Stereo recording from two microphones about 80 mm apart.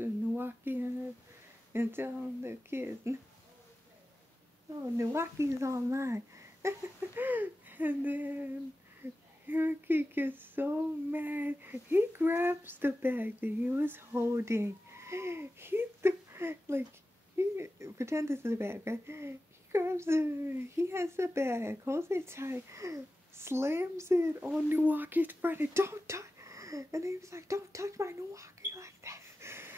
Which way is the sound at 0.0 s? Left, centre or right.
Right.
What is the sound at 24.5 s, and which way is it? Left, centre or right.
Speech, right.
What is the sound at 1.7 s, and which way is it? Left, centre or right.
Speech, right.